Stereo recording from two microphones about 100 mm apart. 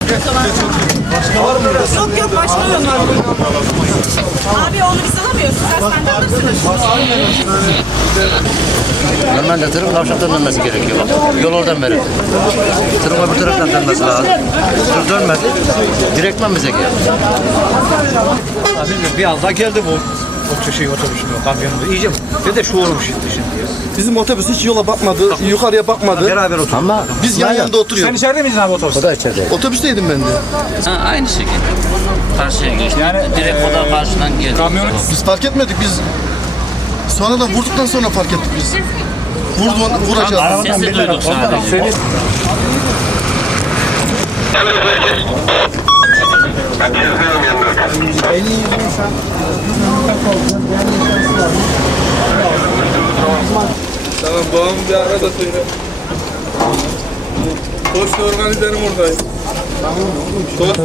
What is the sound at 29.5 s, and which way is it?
Speech, 5° right (ahead or behind).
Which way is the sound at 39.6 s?
5° left (ahead or behind).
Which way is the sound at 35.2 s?
5° left (ahead or behind).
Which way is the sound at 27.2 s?
Centre (ahead or behind).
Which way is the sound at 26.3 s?
20° left (ahead or behind).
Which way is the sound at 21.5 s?
10° left (ahead or behind).